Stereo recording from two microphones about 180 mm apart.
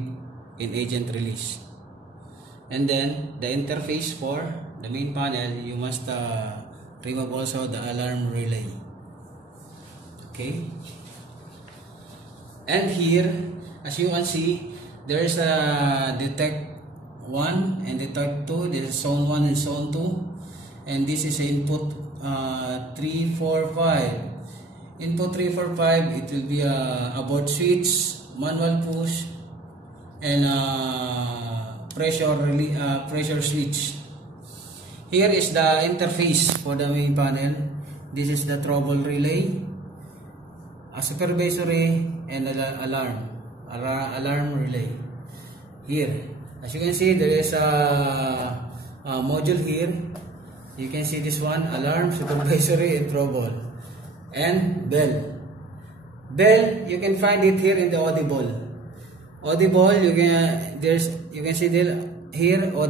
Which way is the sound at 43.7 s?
65° right (ahead or behind).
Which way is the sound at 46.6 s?
60° right (ahead or behind).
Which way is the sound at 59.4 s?
90° right.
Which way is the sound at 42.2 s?
65° right (ahead or behind).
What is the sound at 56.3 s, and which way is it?
A man's voice, 70° right (ahead or behind).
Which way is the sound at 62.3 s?
60° right (ahead or behind).